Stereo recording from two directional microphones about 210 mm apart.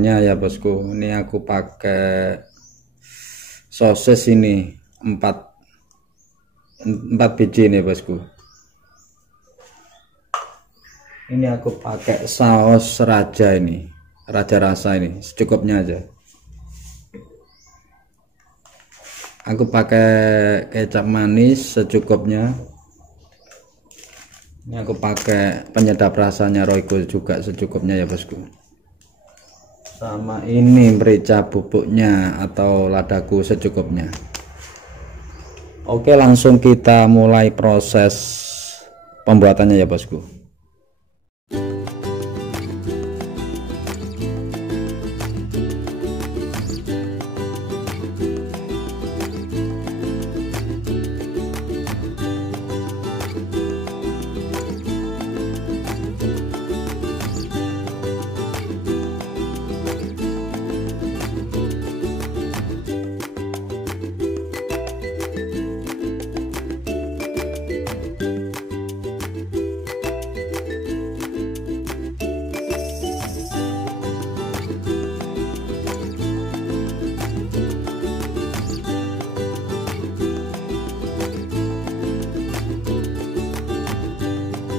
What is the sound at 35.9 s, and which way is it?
Speech, 35° right (ahead or behind).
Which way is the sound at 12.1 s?
45° right (ahead or behind).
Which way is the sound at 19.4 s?
45° right (ahead or behind).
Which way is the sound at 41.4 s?
Centre (ahead or behind).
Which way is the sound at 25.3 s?
50° right (ahead or behind).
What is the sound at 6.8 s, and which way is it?
Speech, 45° right (ahead or behind).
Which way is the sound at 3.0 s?
45° right (ahead or behind).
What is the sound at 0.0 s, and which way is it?
Speech, 45° right (ahead or behind).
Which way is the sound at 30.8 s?
50° right (ahead or behind).